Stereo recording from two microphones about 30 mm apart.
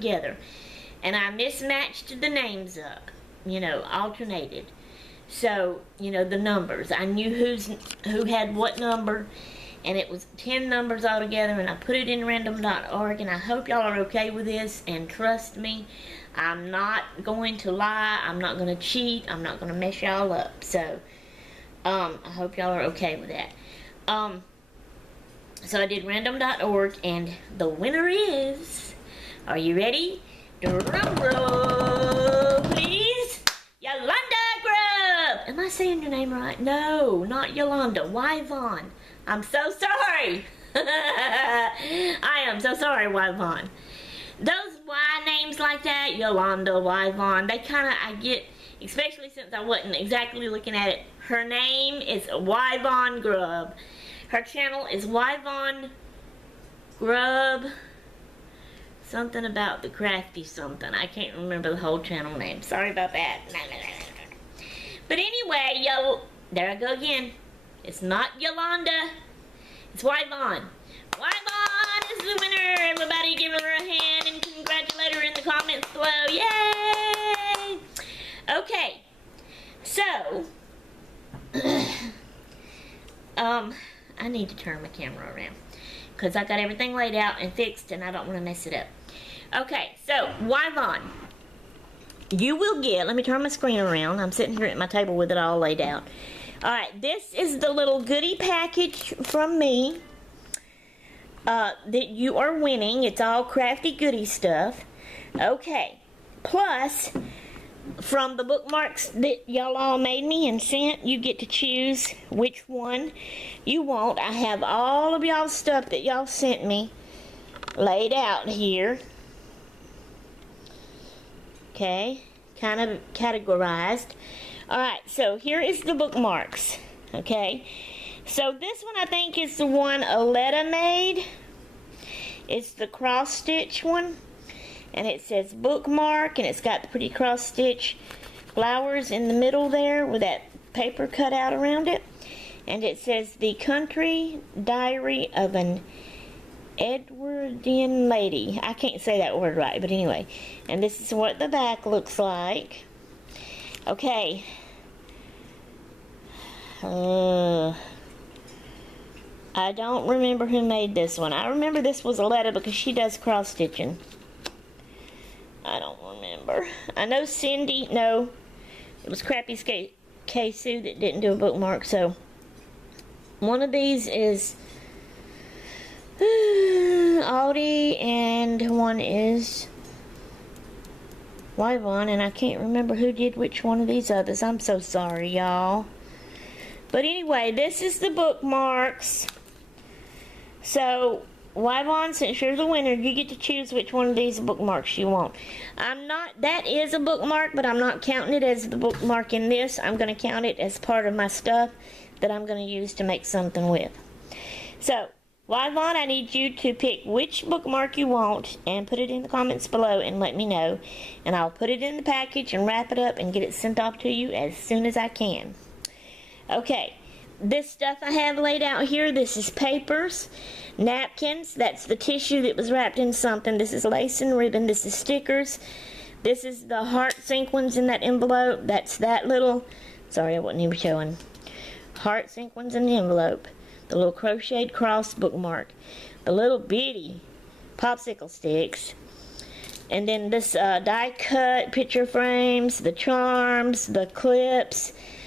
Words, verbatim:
together. And I mismatched the names up, you know, alternated. So, you know, the numbers. I knew who's who had what number, and it was ten numbers altogether, and I put it in random dot org, and I hope y'all are okay with this, and trust me, I'm not going to lie, I'm not going to cheat, I'm not going to mess y'all up. So, um, I hope y'all are okay with that. Um, so I did random dot org, and the winner is, are you ready? Drum roll, please. Yolanda Grubb. Am I saying your name right? No, not Yolanda. Yvonne. I'm so sorry. I am so sorry, Yvonne. Those Y names like that, Yolanda, Yvonne, they kind of, I get, especially since I wasn't exactly looking at it. Her name is Yvonne Grubb. Her channel is Yvonne Grubb. Something about the crafty something. I can't remember the whole channel name. Sorry about that. But anyway, yo, there I go again. It's not Yolanda. It's Yvonne. Yvonne is the winner. Everybody give her a hand and congratulate her in the comments below. Yay! Okay. So, um, I need to turn my camera around because I got everything laid out and fixed and I don't want to mess it up. Okay, so, Yvonne, you will get, let me turn my screen around. I'm sitting here at my table with it all laid out. Alright, this is the little goodie package from me uh, that you are winning. It's all crafty goodie stuff. Okay, plus, from the bookmarks that y'all all made me and sent, you get to choose which one you want. I have all of y'all's stuff that y'all sent me laid out here. Okay, kind of categorized. Alright, so here is the bookmarks. Okay, so this one I think is the one Aletta made. It's the cross stitch one. And it says bookmark, and it's got the pretty cross stitch flowers in the middle there with that paper cut out around it. And it says the Country Diary of an Edwardian Lady. I can't say that word right, but anyway. And this is what the back looks like. Okay. Uh, I don't remember who made this one. I remember this was Aletta because she does cross stitching. I don't remember. I know Cindy, no, it was Crappy K Sue that didn't do a bookmark, so one of these is uh, Audie and one is Yvonne, and I can't remember who did which one of these others. I'm so sorry, y'all. But anyway, this is the bookmarks. So, Yvonne, since you're the winner, you get to choose which one of these bookmarks you want. I'm not, that is a bookmark, but I'm not counting it as the bookmark in this. I'm going to count it as part of my stuff that I'm going to use to make something with. So, Yvonne, I need you to pick which bookmark you want and put it in the comments below and let me know. And I'll put it in the package and wrap it up and get it sent off to you as soon as I can. Okay. This stuff I have laid out here, this is papers, napkins, that's the tissue that was wrapped in something, this is lace and ribbon, this is stickers, this is the heart sequins in that envelope, that's that little, sorry I wasn't even showing, heart sequins in the envelope, the little crocheted cross bookmark, the little bitty popsicle sticks, and then this uh, die cut picture frames, the charms, the clips,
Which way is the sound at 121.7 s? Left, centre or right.
Left.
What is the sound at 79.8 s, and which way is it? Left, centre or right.
A woman's voice, centre.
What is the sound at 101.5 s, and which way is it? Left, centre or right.
Speech, left.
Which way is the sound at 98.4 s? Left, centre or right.
Left.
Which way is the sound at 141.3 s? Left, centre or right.
Left.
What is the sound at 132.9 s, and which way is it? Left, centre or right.
A woman's voice, left.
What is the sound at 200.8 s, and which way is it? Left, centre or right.
Speech, left.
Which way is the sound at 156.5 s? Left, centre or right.
Left.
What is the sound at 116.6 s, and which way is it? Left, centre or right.
Speech, centre.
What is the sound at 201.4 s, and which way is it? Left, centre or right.
A woman's voice, centre.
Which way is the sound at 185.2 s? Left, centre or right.
Left.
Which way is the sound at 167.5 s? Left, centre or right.
Left.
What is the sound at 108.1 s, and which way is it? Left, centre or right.
A woman's voice, left.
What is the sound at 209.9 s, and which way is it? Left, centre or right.
A woman's voice, left.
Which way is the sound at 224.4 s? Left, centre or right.
Centre.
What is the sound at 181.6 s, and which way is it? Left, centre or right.
A woman's voice, left.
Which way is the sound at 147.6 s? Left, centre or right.
Left.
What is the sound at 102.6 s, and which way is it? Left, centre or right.
A woman's voice, left.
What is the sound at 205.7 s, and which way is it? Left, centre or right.
Speech, left.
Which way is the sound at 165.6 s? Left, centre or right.
Left.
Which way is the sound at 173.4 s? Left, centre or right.
Left.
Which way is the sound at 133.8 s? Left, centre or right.
Left.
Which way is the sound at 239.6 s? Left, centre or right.
Left.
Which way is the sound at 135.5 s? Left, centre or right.
Left.